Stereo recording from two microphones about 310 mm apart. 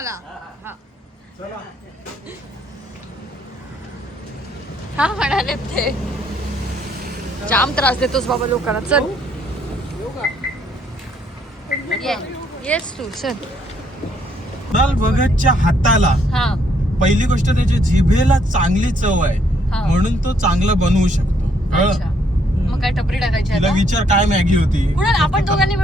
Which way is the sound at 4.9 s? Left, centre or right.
Centre.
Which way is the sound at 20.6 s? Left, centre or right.
Right.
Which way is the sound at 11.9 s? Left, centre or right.
Centre.